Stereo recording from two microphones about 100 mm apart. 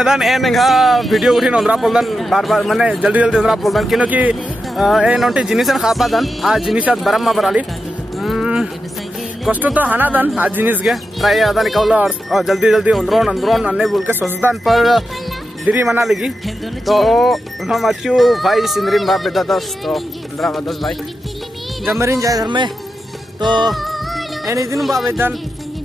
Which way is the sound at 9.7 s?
15° right (ahead or behind).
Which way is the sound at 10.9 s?
Centre (ahead or behind).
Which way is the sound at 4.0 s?
15° right (ahead or behind).